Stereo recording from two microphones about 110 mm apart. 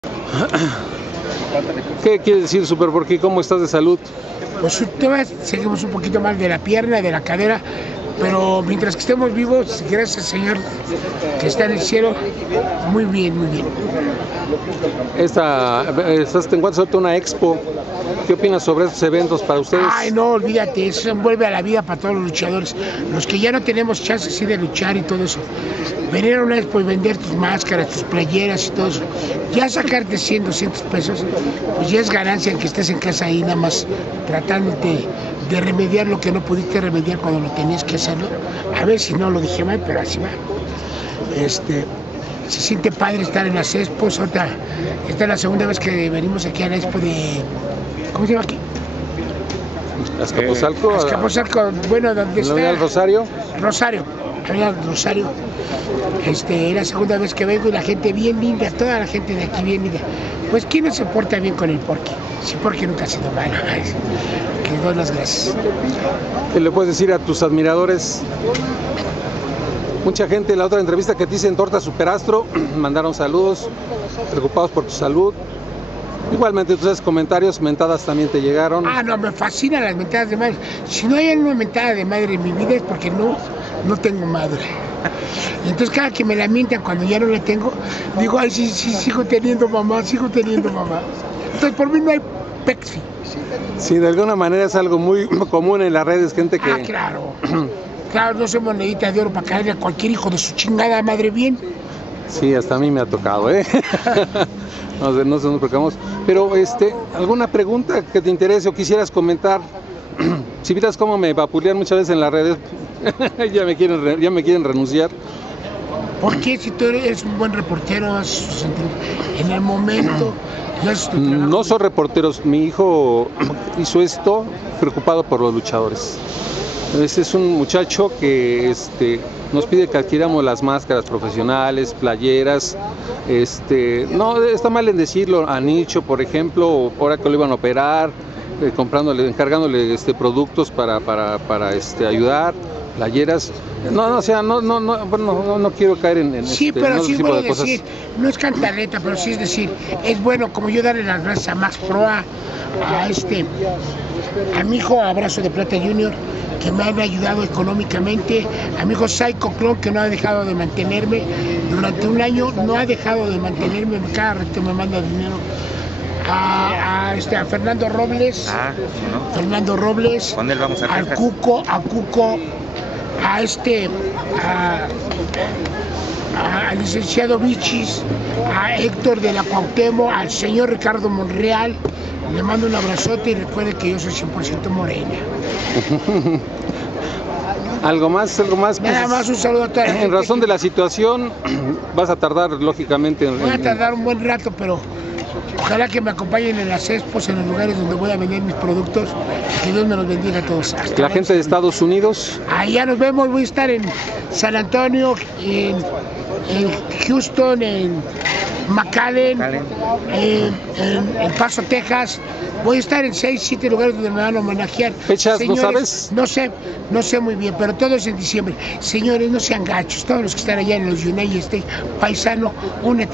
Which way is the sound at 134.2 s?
5° right (ahead or behind).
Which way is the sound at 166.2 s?
10° right (ahead or behind).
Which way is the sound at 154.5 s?
15° right (ahead or behind).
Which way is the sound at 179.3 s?
20° right (ahead or behind).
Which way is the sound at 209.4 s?
30° right (ahead or behind).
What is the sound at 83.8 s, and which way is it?
Speech, 5° right (ahead or behind).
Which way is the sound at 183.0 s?
5° right (ahead or behind).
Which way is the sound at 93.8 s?
Centre (ahead or behind).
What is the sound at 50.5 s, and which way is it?
Speech, centre (ahead or behind).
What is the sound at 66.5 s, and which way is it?
Speech, 5° right (ahead or behind).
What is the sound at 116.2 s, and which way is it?
Speech, 5° right (ahead or behind).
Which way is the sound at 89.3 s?
5° right (ahead or behind).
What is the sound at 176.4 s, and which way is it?
A man's voice, 10° right (ahead or behind).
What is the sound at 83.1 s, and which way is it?
Speech, 20° right (ahead or behind).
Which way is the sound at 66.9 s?
5° right (ahead or behind).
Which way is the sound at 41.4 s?
5° right (ahead or behind).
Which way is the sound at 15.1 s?
5° right (ahead or behind).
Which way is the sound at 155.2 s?
Centre (ahead or behind).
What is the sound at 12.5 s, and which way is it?
Speech, 25° right (ahead or behind).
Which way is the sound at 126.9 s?
5° right (ahead or behind).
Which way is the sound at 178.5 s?
10° right (ahead or behind).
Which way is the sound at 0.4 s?
Centre (ahead or behind).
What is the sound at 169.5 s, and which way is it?
A man's voice, 5° right (ahead or behind).